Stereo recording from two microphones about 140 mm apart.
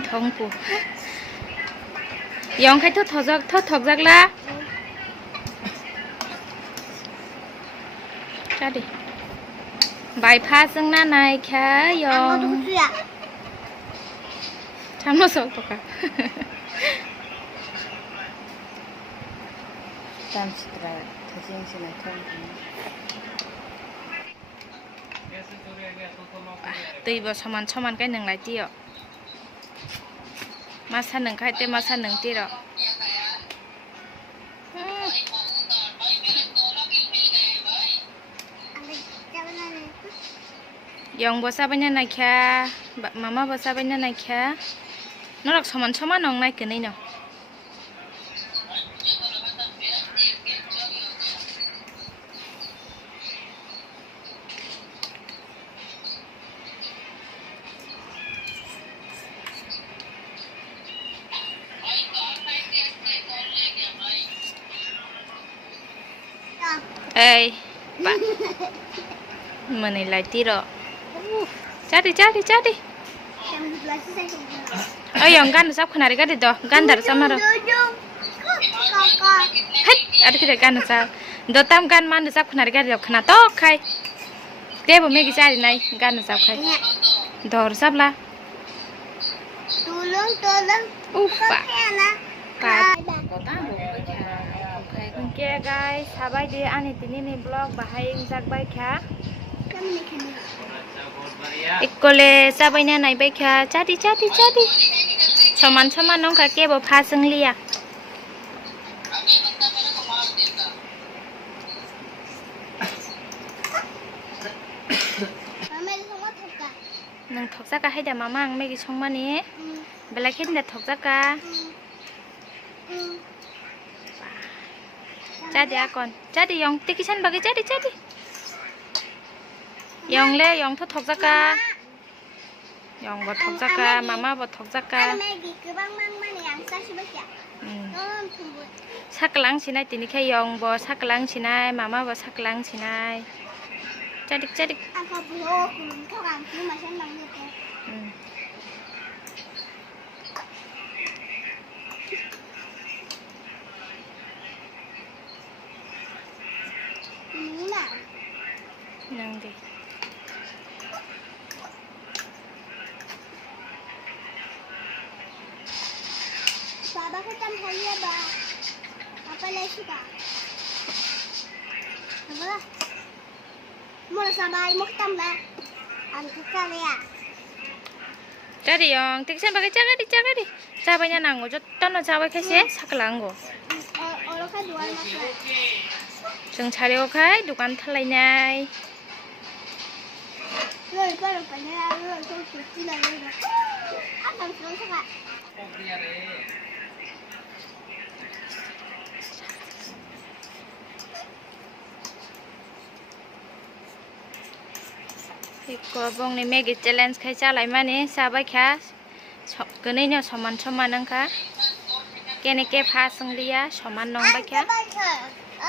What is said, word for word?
थंपु यंखाय थ थजक थ थकजाकला जादे बायफा जोंना नायखा यं थामनो सौतका दामसिद्रा थजिंसिना थं दैबो समान समान गाय नोंलाय तियो मा सानों खायते मा सानों तिर यं बसाबायना नायख्या मामा बसाबायना नायख्या नरक समान समान नंग नायखोनै न Ê, bạn mình này lại tí rồi, chát đi chát đi chát đi. Ôi yang gan sắp khana cái gì đó, gan dar sama rồi. Hết, ada kita gan sao? Đó tam gan man sắp khana cái gì đó, khana to khai. Thế bố mẹ cái chát đi này, gan sắp khai. Đó sắp la. Tulung tulung. Uf, pak. Pak. Okay guys, sabai de ani tinini vlog bahai jakbai kha ikkole sabaina naibai kha chati chati chati saman saman nong kha ke bo pha singlia nang thokjaka haida mama ang megi songmani belai khinda thokjaka jadi akon jadi yang tikisan bagi jadi jadi yang le yang tuh thok jaka yang buat thok jaka mama buat thok jaka saklang sinai tini kaya yang buat saklang sinai mama buat saklang sinai jadi jadi nang deh baba ko tam hoye ba apa lesi ba apa mo sabai mo tam ba an ka ya jadi yang tiksan bagai jaga di jaga di sabanya nango jo tono sabai kese saklango olo ka duan mas जों सारियावखाय दुकान थालायनाय बंनि Maggi challenge खाय चालाय माने जाबाय खा गनैनो समान समान नंखा केने के फा संलिया समान नंबाय खा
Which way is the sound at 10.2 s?
5° right (ahead or behind).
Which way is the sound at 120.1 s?
5° right (ahead or behind).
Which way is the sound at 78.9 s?
5° right (ahead or behind).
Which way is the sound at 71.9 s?
5° right (ahead or behind).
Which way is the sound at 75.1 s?
Centre (ahead or behind).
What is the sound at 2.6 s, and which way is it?
Speech, 5° right (ahead or behind).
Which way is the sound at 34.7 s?
5° right (ahead or behind).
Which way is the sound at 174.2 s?
20° right (ahead or behind).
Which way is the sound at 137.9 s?
10° right (ahead or behind).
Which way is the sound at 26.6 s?
5° right (ahead or behind).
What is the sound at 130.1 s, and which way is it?
Speech, 5° right (ahead or behind).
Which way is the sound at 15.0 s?
5° right (ahead or behind).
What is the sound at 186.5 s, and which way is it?
A woman's voice, 5° right (ahead or behind).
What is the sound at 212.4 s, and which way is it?
Speech, 10° right (ahead or behind).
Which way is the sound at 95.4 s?
5° right (ahead or behind).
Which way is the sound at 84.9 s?
Centre (ahead or behind).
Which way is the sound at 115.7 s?
30° right (ahead or behind).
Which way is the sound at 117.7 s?
5° right (ahead or behind).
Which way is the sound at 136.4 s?
15° right (ahead or behind).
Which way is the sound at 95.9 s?
10° right (ahead or behind).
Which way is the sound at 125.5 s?
10° right (ahead or behind).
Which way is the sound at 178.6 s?
5° right (ahead or behind).